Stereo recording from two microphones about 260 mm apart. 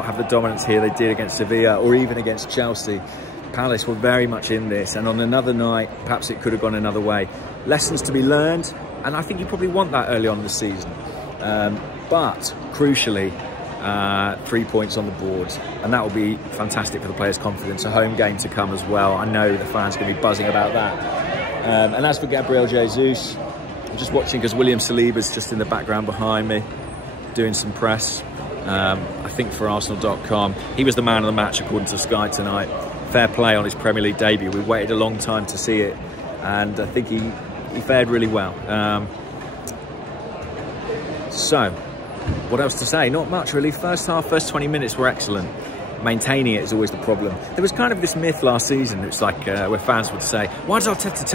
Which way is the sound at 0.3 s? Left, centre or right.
Centre.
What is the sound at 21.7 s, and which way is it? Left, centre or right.
Speech, centre.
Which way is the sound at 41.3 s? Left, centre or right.
Centre.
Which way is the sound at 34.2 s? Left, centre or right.
Centre.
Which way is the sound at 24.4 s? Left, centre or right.
Centre.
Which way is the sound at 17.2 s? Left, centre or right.
Centre.